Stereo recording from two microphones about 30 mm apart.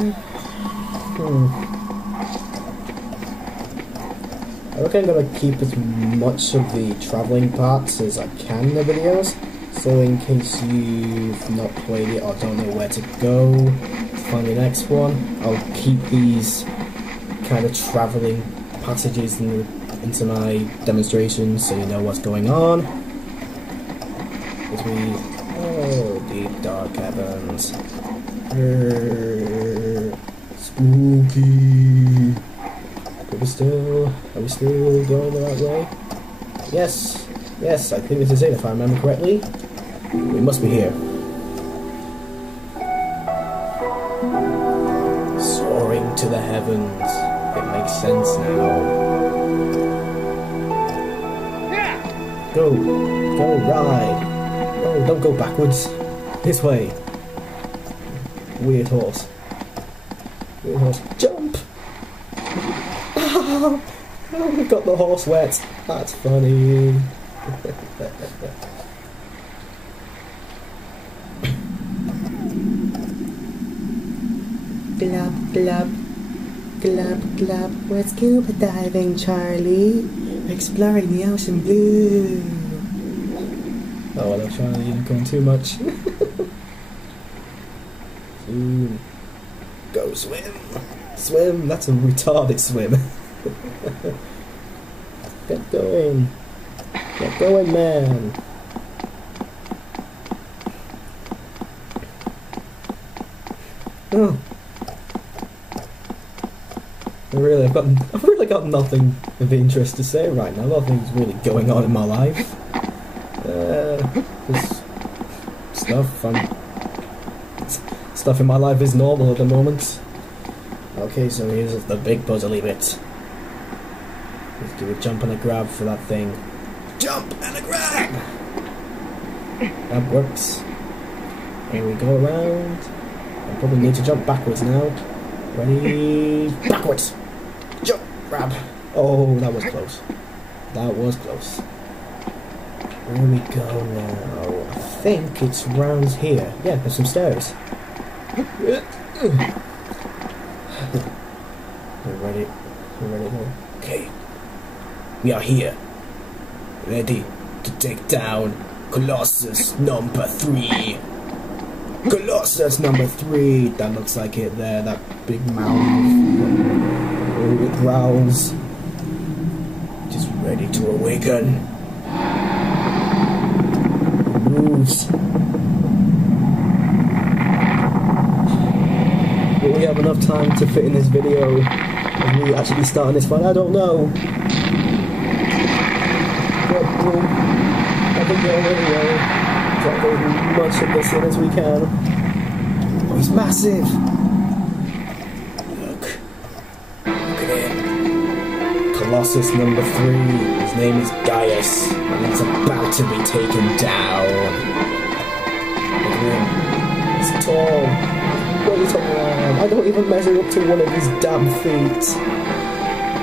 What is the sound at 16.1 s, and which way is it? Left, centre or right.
Speech, right.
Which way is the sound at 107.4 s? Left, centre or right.
Right.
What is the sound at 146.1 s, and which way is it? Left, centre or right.
Speech, centre.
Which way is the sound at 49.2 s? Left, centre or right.
Centre.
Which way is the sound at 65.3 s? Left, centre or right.
Centre.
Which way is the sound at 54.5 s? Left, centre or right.
Centre.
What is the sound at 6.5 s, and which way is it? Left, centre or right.
Speech, centre.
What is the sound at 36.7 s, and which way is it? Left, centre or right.
Speech, right.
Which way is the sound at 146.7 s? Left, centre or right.
Centre.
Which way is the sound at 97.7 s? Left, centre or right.
Centre.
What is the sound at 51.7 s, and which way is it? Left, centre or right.
Music, right.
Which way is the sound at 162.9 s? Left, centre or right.
Right.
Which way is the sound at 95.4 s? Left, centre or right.
Centre.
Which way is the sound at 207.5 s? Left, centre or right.
Right.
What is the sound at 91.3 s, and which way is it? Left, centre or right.
Speech, centre.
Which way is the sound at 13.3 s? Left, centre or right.
Centre.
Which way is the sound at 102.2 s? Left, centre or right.
Right.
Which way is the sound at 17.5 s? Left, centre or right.
Centre.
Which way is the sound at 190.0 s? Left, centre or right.
Centre.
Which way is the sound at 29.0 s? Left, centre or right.
Right.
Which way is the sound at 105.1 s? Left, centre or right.
Right.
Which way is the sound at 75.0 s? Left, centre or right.
Centre.